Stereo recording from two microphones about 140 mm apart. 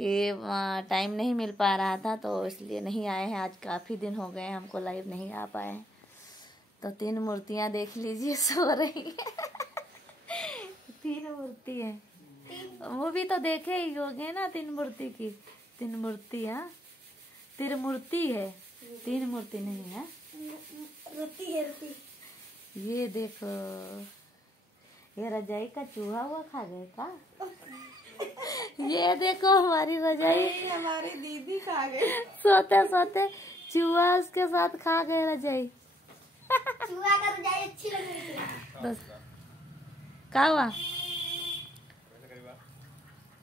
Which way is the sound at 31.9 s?
15° left (ahead or behind).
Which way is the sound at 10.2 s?
5° left (ahead or behind).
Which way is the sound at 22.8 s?
20° left (ahead or behind).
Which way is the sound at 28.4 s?
25° left (ahead or behind).